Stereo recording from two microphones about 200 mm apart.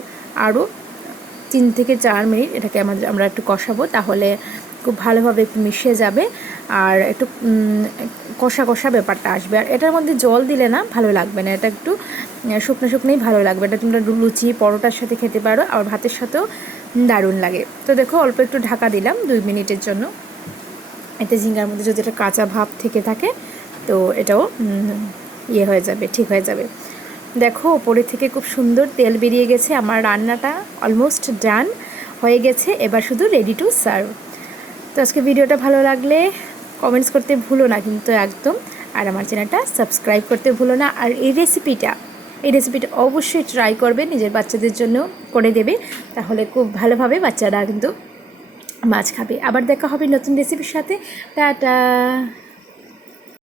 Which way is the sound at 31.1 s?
15° left (ahead or behind).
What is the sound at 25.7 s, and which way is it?
Speech, 10° right (ahead or behind).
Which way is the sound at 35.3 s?
5° right (ahead or behind).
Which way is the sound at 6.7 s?
5° right (ahead or behind).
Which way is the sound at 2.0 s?
10° right (ahead or behind).